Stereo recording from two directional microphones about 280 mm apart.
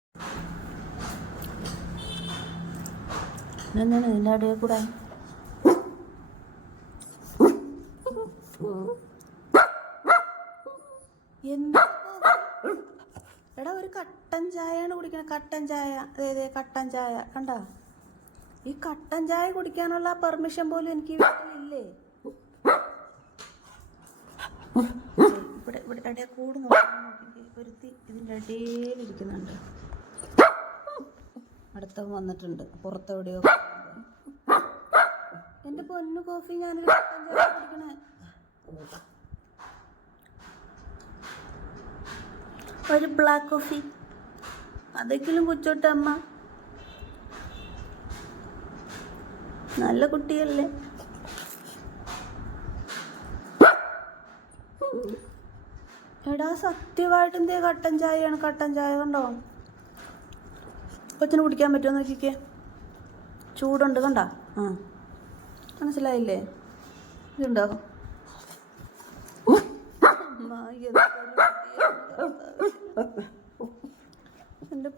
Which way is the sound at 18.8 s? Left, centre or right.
Centre.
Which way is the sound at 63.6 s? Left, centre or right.
Centre.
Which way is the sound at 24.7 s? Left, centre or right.
Centre.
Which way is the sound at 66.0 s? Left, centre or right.
Centre.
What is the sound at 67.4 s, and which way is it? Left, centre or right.
A woman's voice, centre.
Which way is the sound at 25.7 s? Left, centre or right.
Right.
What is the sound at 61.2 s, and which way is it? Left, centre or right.
Speech, centre.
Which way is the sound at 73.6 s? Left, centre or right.
Left.